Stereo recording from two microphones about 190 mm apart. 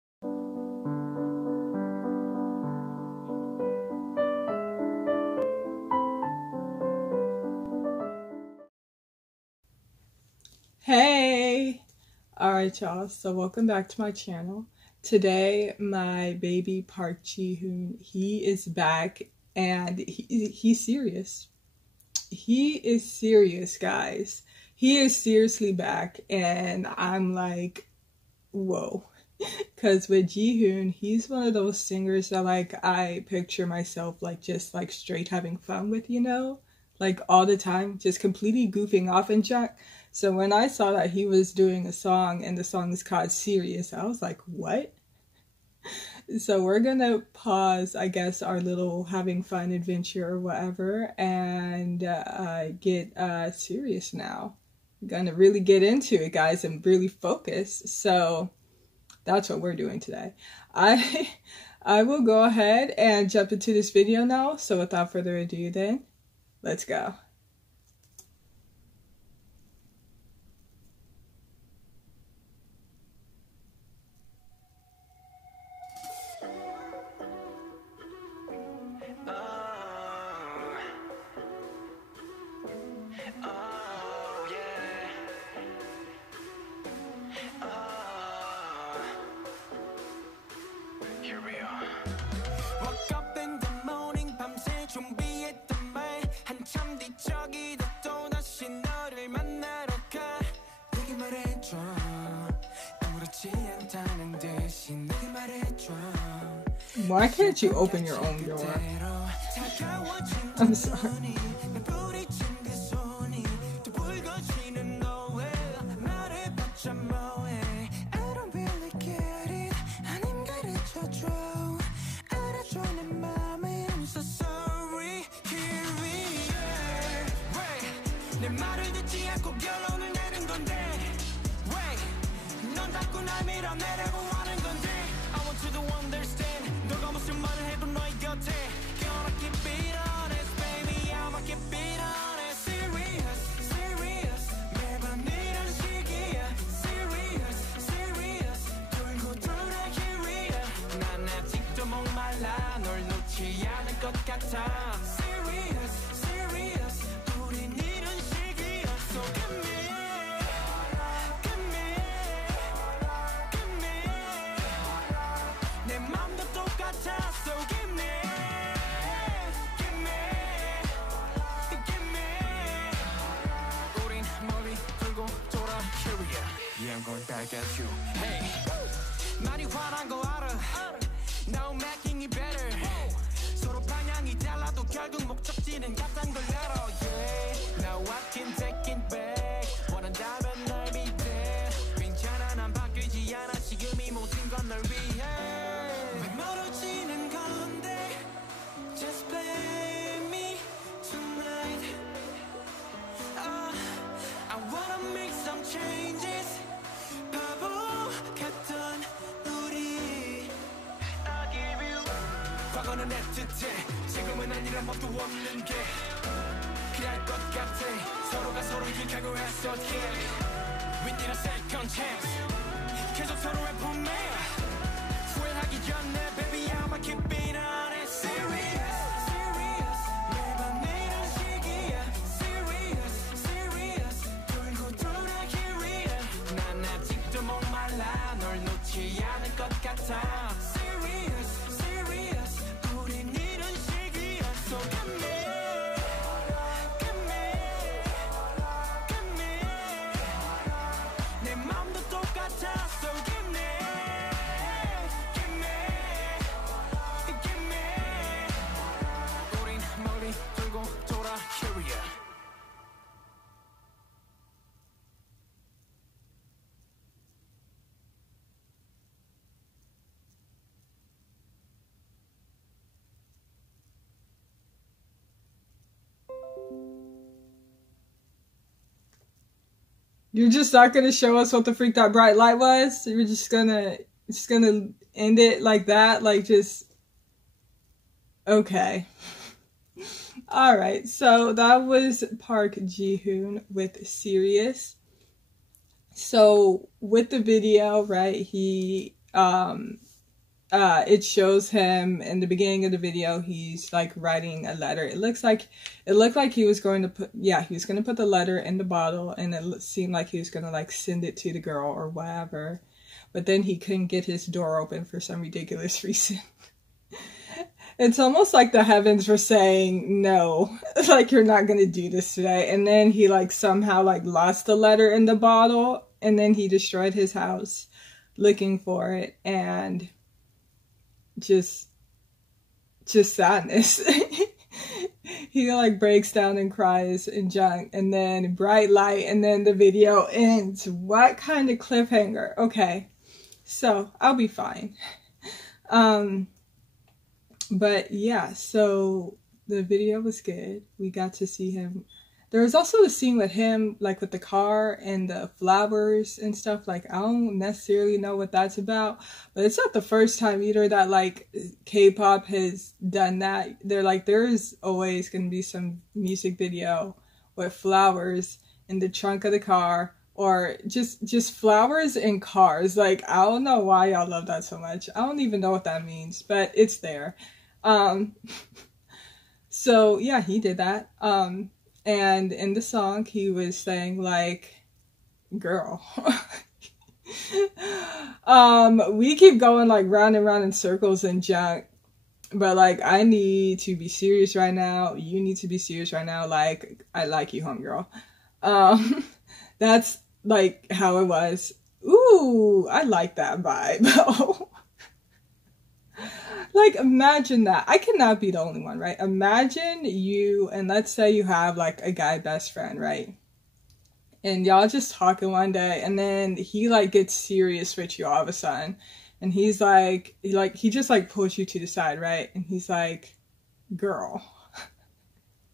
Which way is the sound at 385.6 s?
5° right (ahead or behind).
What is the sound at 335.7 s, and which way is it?
Speech, 5° right (ahead or behind).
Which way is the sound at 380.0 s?
5° right (ahead or behind).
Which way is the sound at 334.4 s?
5° right (ahead or behind).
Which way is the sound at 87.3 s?
Centre (ahead or behind).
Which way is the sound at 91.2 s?
Centre (ahead or behind).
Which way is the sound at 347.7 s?
5° right (ahead or behind).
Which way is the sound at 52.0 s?
5° right (ahead or behind).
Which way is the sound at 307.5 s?
Centre (ahead or behind).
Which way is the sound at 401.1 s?
5° right (ahead or behind).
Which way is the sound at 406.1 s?
5° right (ahead or behind).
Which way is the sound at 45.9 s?
Centre (ahead or behind).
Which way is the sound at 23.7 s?
5° right (ahead or behind).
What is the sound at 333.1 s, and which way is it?
Speech, 5° right (ahead or behind).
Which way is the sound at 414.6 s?
Centre (ahead or behind).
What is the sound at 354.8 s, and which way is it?
Speech, 5° right (ahead or behind).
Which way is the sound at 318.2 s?
5° right (ahead or behind).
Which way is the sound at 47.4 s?
5° right (ahead or behind).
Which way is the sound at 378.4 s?
5° right (ahead or behind).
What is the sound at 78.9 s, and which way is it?
Music, centre (ahead or behind).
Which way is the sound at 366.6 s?
5° right (ahead or behind).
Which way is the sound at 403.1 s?
5° right (ahead or behind).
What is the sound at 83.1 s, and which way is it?
Music, centre (ahead or behind).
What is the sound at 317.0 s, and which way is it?
Gasp, 5° right (ahead or behind).